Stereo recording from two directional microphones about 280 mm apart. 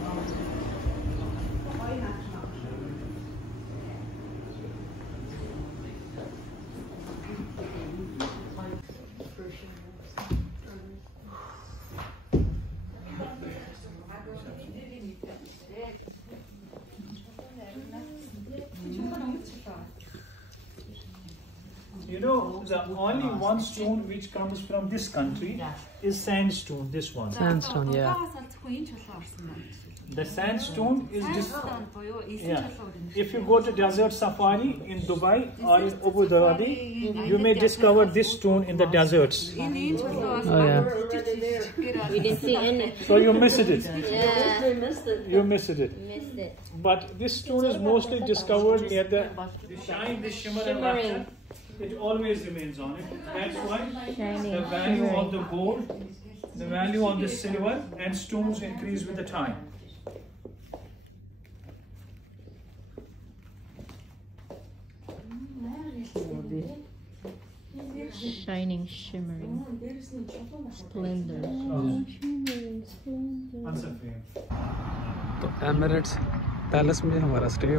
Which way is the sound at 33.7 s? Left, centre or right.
Centre.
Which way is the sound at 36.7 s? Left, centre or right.
Left.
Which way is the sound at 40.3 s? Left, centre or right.
Centre.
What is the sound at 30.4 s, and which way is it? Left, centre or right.
A man's voice, centre.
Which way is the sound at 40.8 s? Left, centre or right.
Left.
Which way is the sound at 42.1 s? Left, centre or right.
Centre.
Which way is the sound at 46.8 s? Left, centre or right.
Left.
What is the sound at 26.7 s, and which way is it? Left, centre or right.
Speech, left.